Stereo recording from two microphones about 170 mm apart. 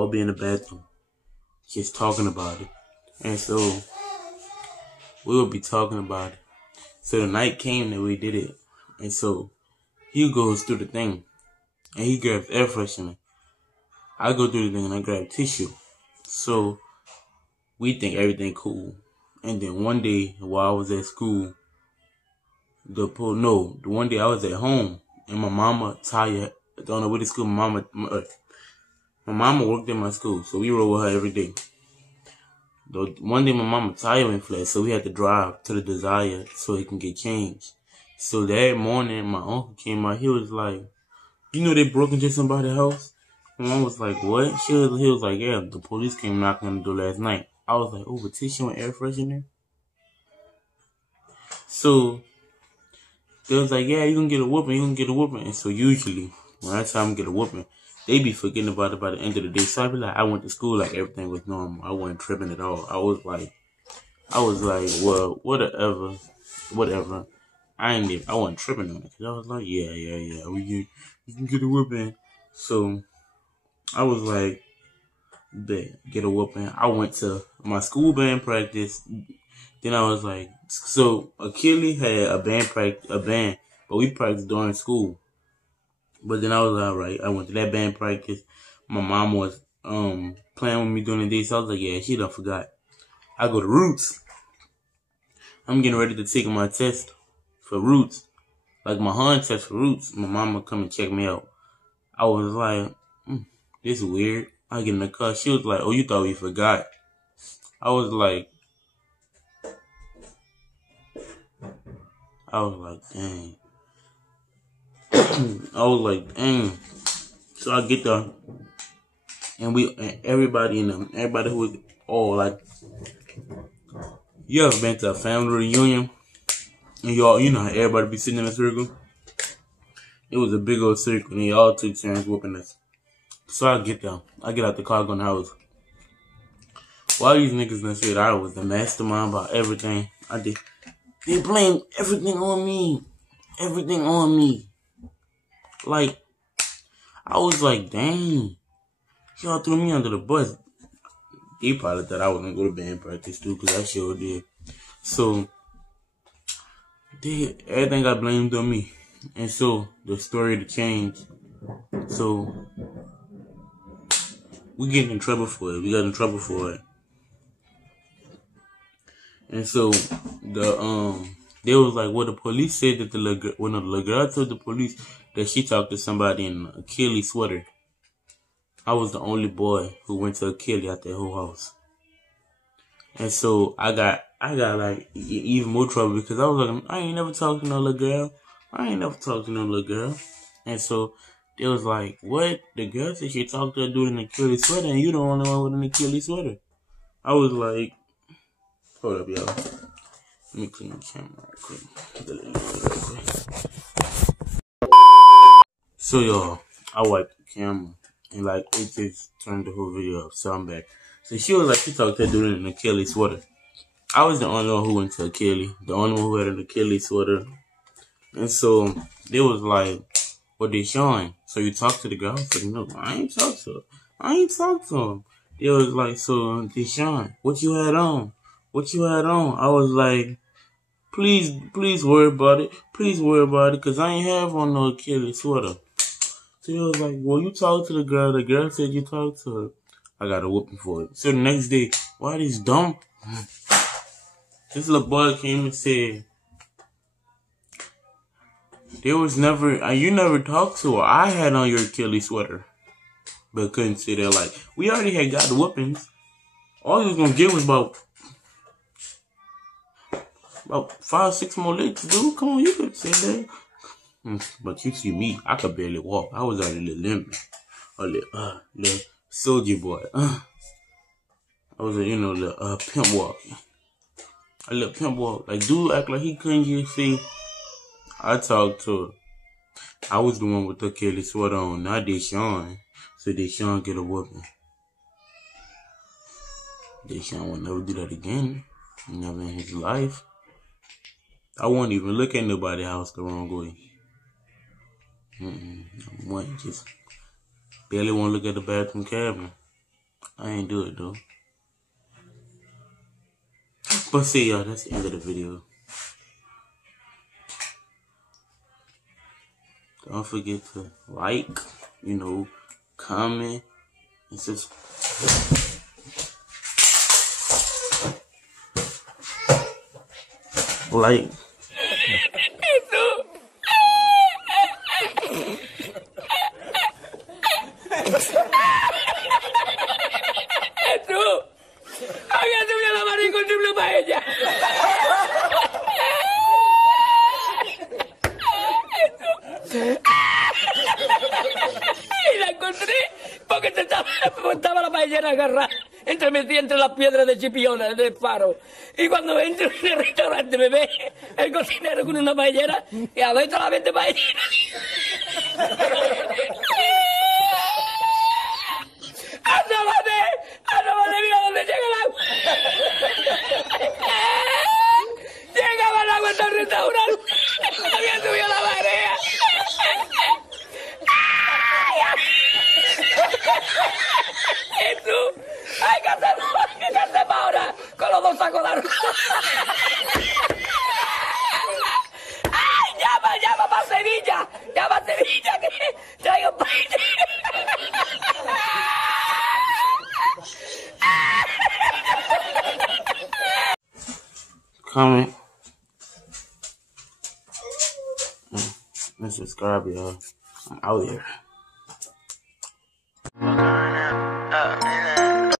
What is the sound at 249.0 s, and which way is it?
Speech, centre (ahead or behind).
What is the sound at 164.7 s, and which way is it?
Speech, 10° left (ahead or behind).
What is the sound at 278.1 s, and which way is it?
Speech, centre (ahead or behind).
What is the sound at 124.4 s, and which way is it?
Speech, centre (ahead or behind).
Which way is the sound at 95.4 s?
5° left (ahead or behind).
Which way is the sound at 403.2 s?
5° right (ahead or behind).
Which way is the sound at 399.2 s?
5° left (ahead or behind).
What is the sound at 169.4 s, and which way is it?
Speech, 10° left (ahead or behind).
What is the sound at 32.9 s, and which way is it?
Speech, centre (ahead or behind).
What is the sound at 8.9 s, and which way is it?
Speech, centre (ahead or behind).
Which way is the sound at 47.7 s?
10° left (ahead or behind).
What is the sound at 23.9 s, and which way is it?
Speech, 10° left (ahead or behind).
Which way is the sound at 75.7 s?
10° left (ahead or behind).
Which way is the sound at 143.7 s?
5° left (ahead or behind).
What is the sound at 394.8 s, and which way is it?
Speech, 10° right (ahead or behind).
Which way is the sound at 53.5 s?
10° left (ahead or behind).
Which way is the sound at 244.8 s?
Centre (ahead or behind).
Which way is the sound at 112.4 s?
5° left (ahead or behind).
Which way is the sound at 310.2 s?
Centre (ahead or behind).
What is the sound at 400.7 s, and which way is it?
Speech, 15° left (ahead or behind).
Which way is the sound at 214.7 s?
5° left (ahead or behind).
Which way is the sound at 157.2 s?
Centre (ahead or behind).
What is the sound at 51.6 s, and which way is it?
Speech, 10° left (ahead or behind).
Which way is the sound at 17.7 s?
Centre (ahead or behind).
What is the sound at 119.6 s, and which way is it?
Speech, 10° left (ahead or behind).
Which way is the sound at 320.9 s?
10° left (ahead or behind).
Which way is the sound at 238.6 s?
10° right (ahead or behind).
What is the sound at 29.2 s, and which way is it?
Speech, 5° left (ahead or behind).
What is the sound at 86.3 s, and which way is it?
Speech, 10° left (ahead or behind).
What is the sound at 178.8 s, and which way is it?
Speech, 5° left (ahead or behind).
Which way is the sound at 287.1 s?
Centre (ahead or behind).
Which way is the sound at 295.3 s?
Centre (ahead or behind).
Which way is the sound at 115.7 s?
5° left (ahead or behind).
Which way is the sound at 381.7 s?
Centre (ahead or behind).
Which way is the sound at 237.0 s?
15° left (ahead or behind).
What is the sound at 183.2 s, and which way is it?
Speech, centre (ahead or behind).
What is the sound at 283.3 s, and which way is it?
Speech, 10° left (ahead or behind).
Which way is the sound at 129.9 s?
5° left (ahead or behind).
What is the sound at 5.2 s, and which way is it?
Speech, 5° left (ahead or behind).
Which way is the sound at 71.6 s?
10° left (ahead or behind).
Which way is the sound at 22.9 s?
10° left (ahead or behind).